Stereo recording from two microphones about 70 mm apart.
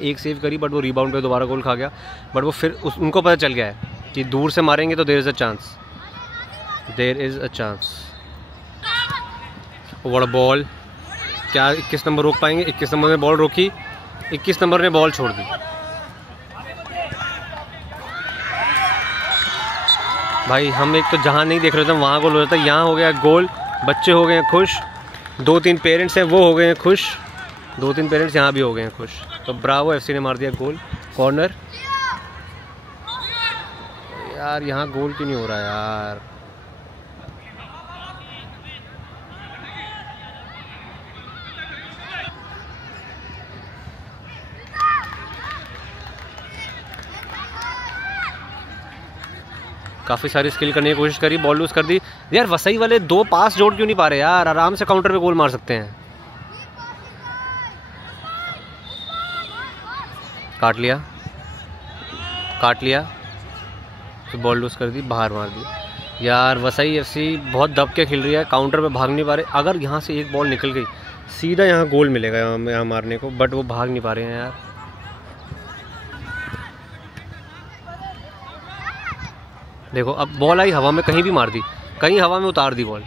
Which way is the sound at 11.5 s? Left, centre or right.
Centre.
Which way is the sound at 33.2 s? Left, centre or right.
Left.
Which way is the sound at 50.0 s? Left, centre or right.
Centre.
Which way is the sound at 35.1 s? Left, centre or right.
Centre.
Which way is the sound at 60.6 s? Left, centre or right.
Centre.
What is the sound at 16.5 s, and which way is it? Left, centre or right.
Run, right.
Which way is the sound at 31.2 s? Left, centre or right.
Right.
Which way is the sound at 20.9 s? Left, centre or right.
Centre.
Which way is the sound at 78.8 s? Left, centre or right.
Centre.